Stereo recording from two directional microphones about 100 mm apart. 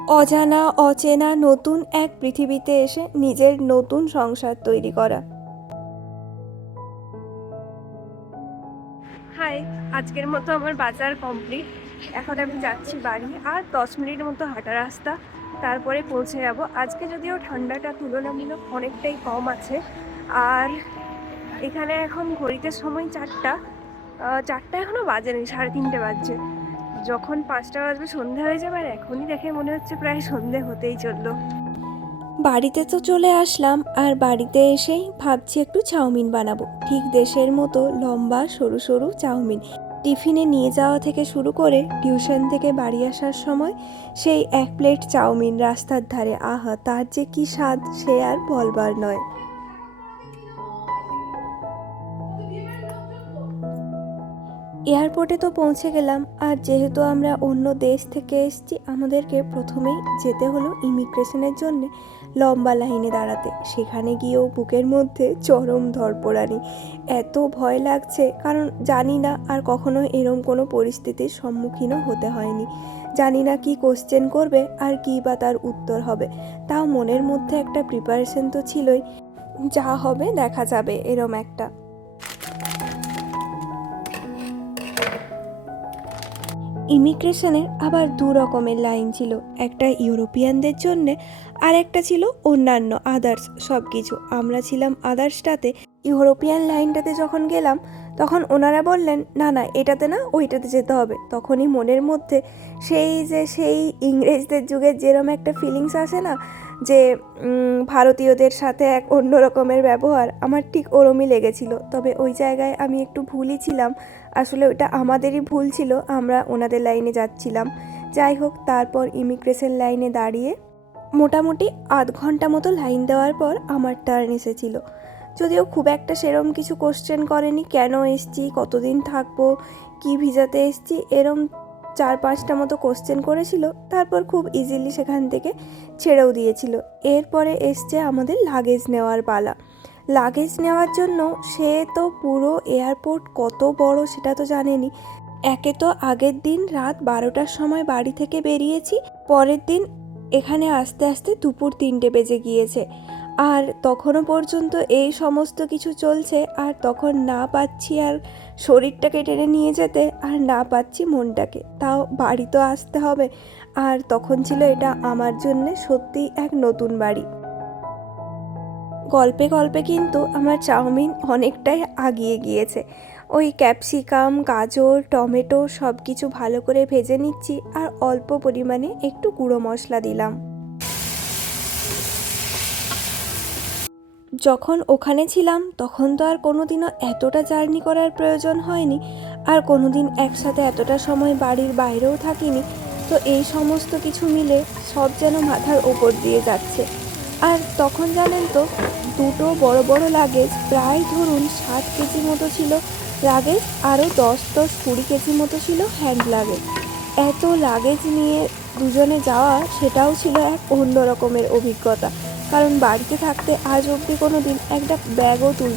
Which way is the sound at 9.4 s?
10° right (ahead or behind).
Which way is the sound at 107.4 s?
20° right (ahead or behind).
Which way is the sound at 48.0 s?
40° right (ahead or behind).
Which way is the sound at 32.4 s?
85° right.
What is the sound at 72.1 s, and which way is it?
Speech, 40° right (ahead or behind).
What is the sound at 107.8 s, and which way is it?
A woman's voice, 35° right (ahead or behind).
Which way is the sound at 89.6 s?
90° right.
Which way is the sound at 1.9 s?
50° right (ahead or behind).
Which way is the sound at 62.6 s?
40° right (ahead or behind).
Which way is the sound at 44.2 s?
50° right (ahead or behind).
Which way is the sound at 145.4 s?
70° right (ahead or behind).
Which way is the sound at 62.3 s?
35° right (ahead or behind).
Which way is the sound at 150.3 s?
60° right (ahead or behind).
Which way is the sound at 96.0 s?
35° right (ahead or behind).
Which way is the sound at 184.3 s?
55° right (ahead or behind).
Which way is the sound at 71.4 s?
25° right (ahead or behind).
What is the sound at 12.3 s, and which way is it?
A woman's voice, 20° right (ahead or behind).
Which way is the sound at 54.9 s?
45° right (ahead or behind).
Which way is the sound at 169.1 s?
60° right (ahead or behind).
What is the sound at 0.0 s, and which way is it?
A woman's voice, 60° right (ahead or behind).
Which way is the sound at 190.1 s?
55° right (ahead or behind).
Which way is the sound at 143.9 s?
35° right (ahead or behind).